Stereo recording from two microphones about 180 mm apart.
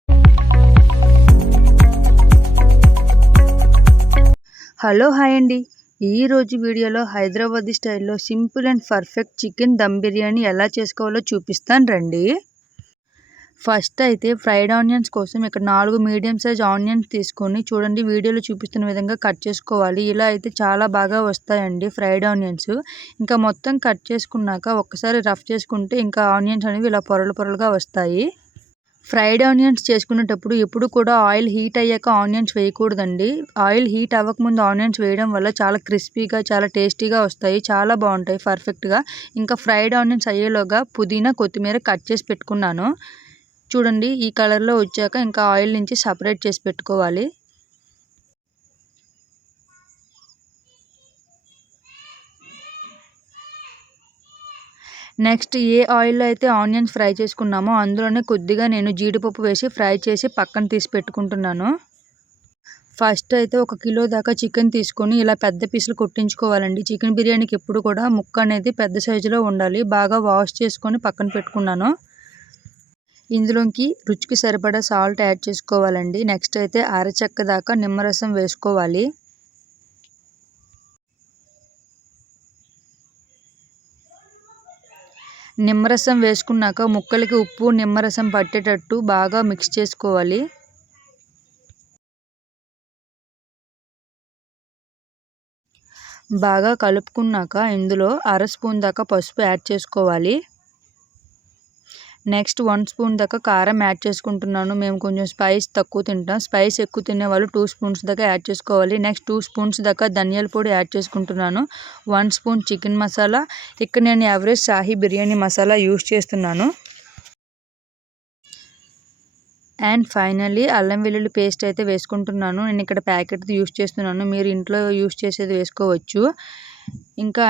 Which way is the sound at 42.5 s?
20° right (ahead or behind).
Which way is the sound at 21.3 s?
20° right (ahead or behind).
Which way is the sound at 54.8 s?
25° right (ahead or behind).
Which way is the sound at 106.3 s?
25° right (ahead or behind).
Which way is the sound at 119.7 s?
25° right (ahead or behind).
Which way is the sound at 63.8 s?
20° right (ahead or behind).